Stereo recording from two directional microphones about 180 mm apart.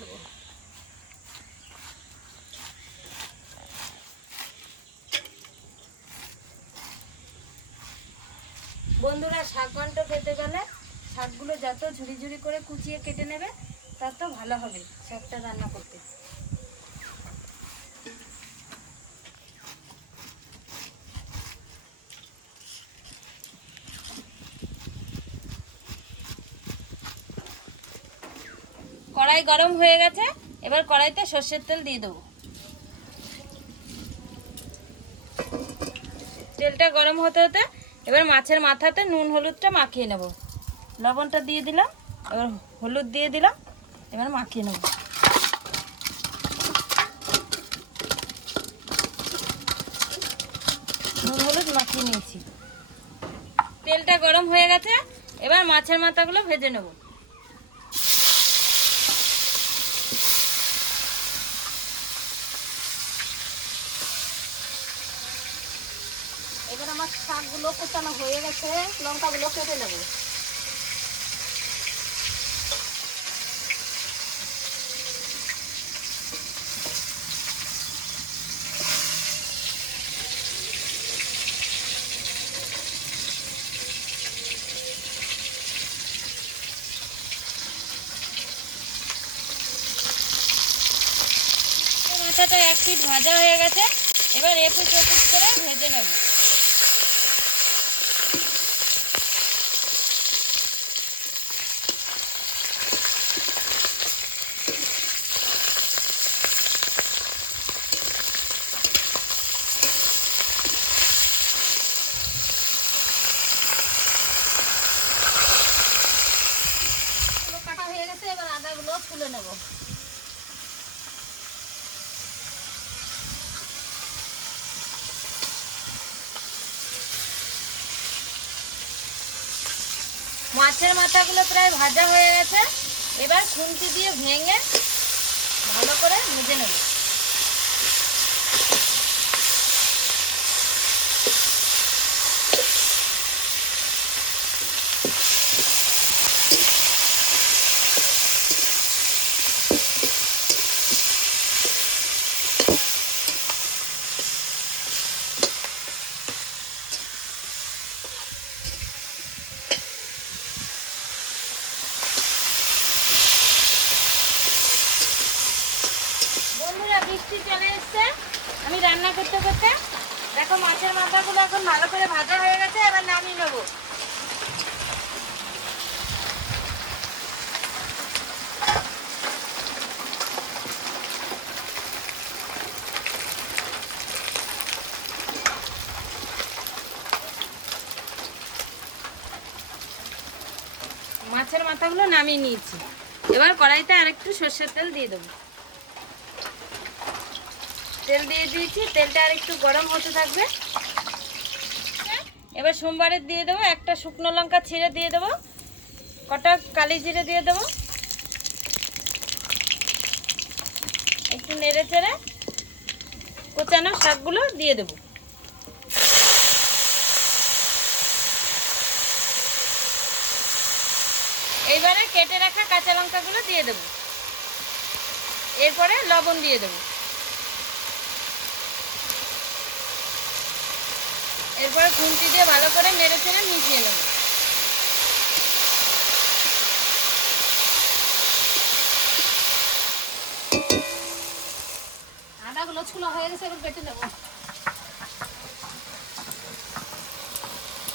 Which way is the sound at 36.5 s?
55° right (ahead or behind).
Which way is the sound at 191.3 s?
55° right (ahead or behind).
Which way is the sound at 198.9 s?
60° right (ahead or behind).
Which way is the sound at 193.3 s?
60° right (ahead or behind).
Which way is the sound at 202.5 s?
10° right (ahead or behind).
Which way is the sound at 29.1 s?
50° right (ahead or behind).